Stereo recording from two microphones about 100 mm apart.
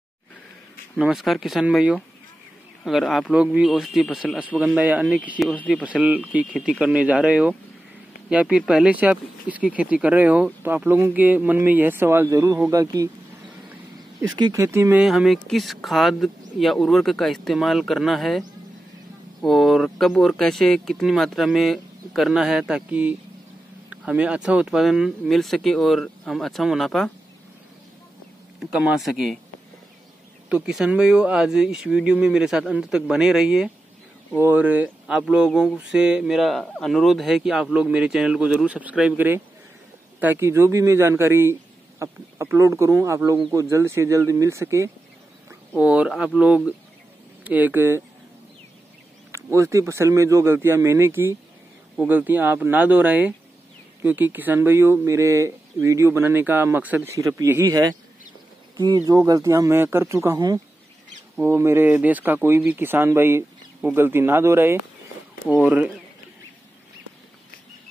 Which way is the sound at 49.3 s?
30° right (ahead or behind).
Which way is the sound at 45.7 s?
15° right (ahead or behind).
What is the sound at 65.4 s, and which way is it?
Speech, 15° right (ahead or behind).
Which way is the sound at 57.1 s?
35° right (ahead or behind).